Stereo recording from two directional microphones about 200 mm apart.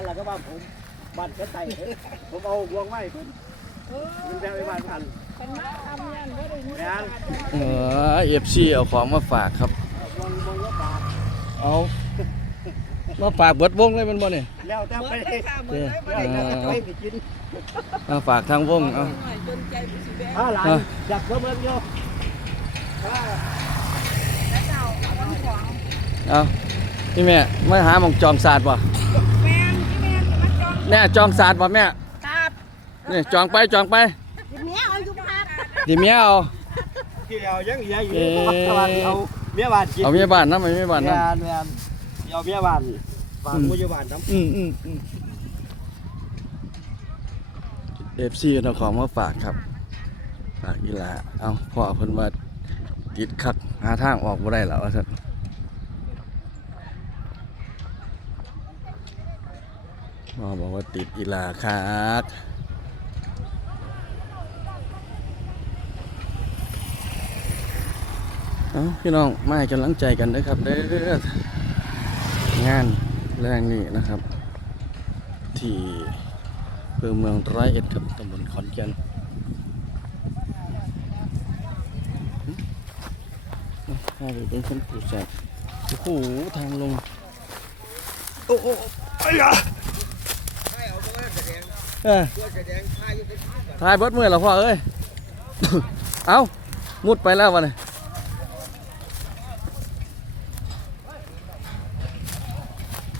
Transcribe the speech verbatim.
แล้วก็บ้านผมบ้านเสไต่ผมเอาวงไม้เพิ่นมันแปลไปบ้านพันเออเอฟซีเอาของมาฝากครับเอามาฝากเบิดวงเลยมันบ่เนี่ยแล้วแต่ไปมาฝากทางวงเอาถ้าหลานอยากเพิ่มเงินเยอะเอาพี่แม่ไม่หาหมองจองศาสตร์ป่ะแม่พี่แม่มาจองแม่จองศาสตร์ป่ะแม่ศาสตร์นี่จองไปจองไปดิเมียเอาอยู่บ้านดิเมียเอาที่เรายังเหลืออยู่เอาเมียบ้านเอาเมียบ้านนะไม่เมียบ้านนะเอาเมียบ้านบ้านกูอยู่บ้านน้ำอืมอืมอืมเอฟซีเอาของมาฝากครับฝากอีหลาเอาพ่อเพิ่นว่าติดขัดหาทางออกบ่ได้แล้วท่านพ่อบอกว่าติดอีหลาครับเอาพี่น้องมาให้กำลังใจกันด้วยครับเด้องานแรงนี่นะครับที่อำเภอเมืองร้อยเอ็ดครับตำบลขอนแก่นถ้าดูเป็นคนปูแสบโอ้โหทางลงโอ้โหไอ้ยาเออถ่ายเบิดมือแล้วพ่อเอ้ยเอามุดไปแล้ววะเนี่ย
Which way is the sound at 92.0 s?
40° left (ahead or behind).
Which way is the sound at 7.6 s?
35° left (ahead or behind).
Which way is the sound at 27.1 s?
30° left (ahead or behind).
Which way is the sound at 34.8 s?
40° left (ahead or behind).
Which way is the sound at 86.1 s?
30° left (ahead or behind).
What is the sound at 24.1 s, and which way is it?
Vehicle, 45° left (ahead or behind).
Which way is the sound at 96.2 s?
20° left (ahead or behind).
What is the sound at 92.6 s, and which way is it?
Speech, 65° left (ahead or behind).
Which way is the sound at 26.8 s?
55° left (ahead or behind).